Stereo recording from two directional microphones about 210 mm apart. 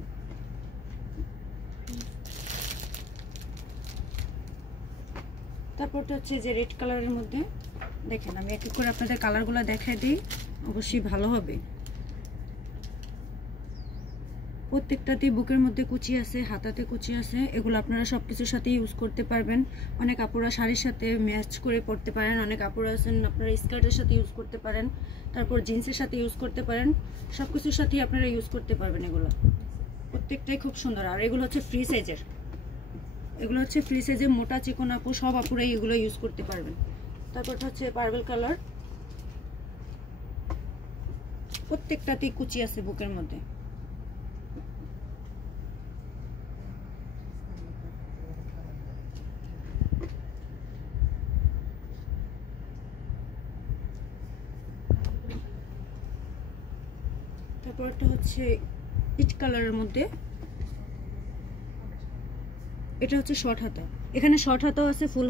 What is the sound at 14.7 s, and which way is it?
Speech, 55° left (ahead or behind).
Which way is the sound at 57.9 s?
40° left (ahead or behind).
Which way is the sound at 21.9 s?
50° left (ahead or behind).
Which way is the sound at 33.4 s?
45° left (ahead or behind).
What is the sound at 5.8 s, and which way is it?
Speech, 30° left (ahead or behind).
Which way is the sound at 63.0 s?
45° left (ahead or behind).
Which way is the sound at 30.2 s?
40° left (ahead or behind).